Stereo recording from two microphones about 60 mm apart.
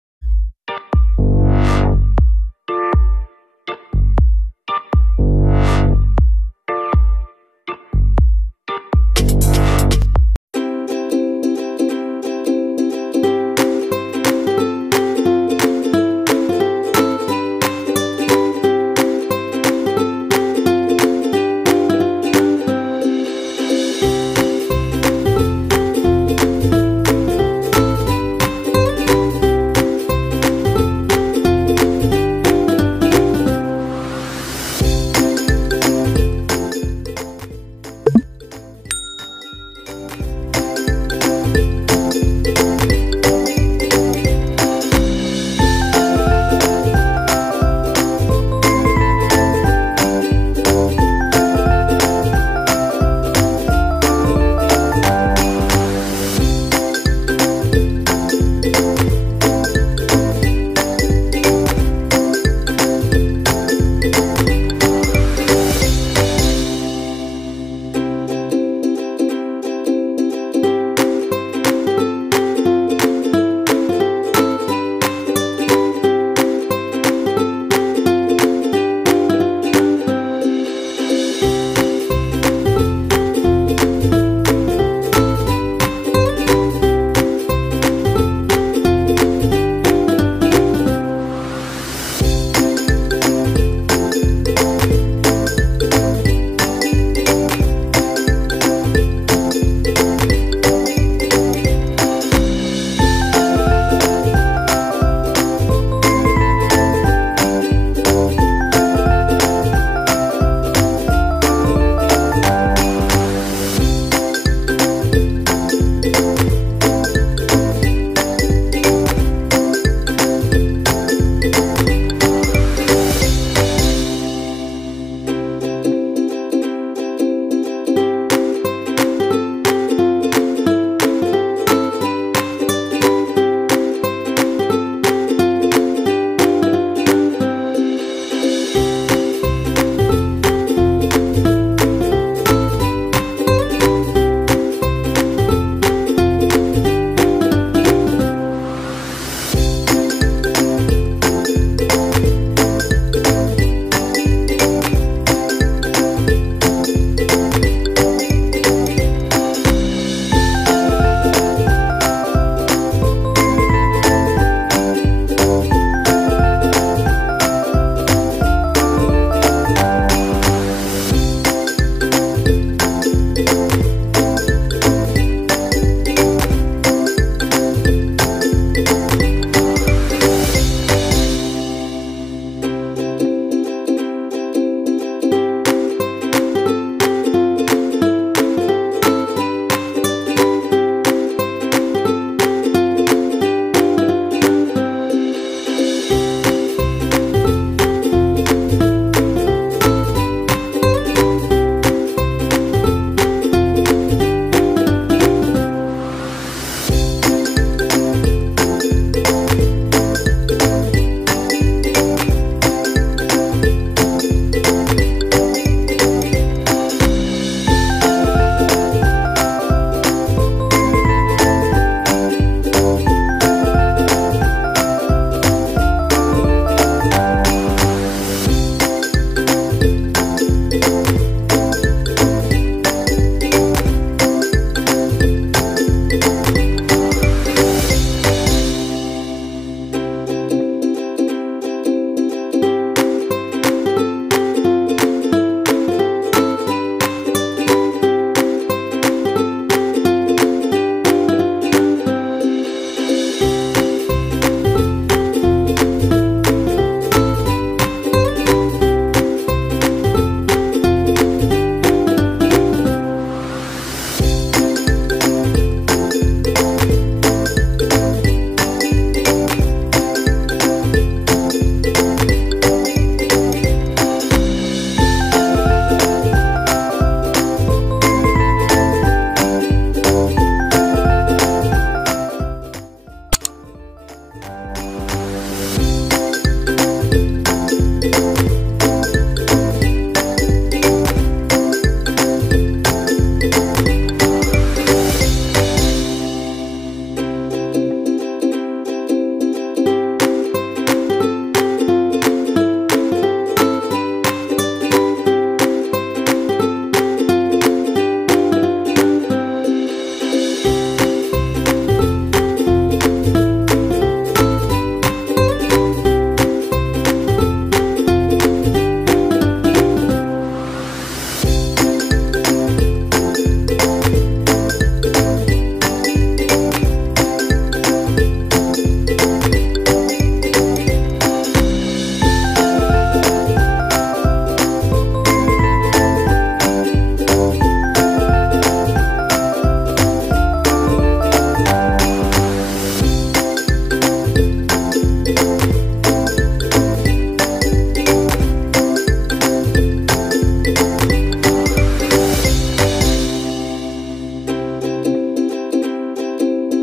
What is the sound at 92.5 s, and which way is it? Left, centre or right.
Music, centre.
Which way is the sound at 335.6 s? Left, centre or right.
Centre.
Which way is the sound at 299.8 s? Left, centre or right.
Centre.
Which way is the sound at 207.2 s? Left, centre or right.
Centre.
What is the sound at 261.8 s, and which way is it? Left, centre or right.
Music, centre.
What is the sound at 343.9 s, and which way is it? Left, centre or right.
Music, centre.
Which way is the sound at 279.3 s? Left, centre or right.
Centre.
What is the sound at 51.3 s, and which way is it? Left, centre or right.
Music, centre.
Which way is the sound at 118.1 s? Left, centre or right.
Centre.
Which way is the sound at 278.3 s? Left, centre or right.
Centre.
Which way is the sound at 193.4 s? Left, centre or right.
Centre.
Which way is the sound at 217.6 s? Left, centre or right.
Centre.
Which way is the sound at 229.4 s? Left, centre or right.
Centre.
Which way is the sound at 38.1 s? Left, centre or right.
Centre.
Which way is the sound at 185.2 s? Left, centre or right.
Centre.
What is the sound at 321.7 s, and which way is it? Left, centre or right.
Music, centre.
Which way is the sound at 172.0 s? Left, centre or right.
Centre.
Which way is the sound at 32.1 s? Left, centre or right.
Centre.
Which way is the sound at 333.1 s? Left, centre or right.
Centre.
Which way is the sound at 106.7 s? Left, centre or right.
Centre.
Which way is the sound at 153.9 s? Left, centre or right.
Centre.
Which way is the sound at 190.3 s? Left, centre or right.
Centre.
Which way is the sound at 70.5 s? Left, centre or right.
Centre.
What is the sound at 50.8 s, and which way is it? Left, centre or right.
Music, centre.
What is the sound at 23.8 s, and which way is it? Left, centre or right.
Music, centre.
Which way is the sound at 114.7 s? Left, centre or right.
Centre.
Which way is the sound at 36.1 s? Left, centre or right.
Centre.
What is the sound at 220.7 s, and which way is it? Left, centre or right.
Jingle, centre.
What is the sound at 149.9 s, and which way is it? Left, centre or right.
Music, centre.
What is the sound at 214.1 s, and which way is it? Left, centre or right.
Music, centre.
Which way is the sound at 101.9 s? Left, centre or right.
Centre.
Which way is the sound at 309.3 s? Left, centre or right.
Centre.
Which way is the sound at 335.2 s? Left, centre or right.
Centre.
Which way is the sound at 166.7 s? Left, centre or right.
Centre.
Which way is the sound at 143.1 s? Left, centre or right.
Centre.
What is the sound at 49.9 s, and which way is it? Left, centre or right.
Music, centre.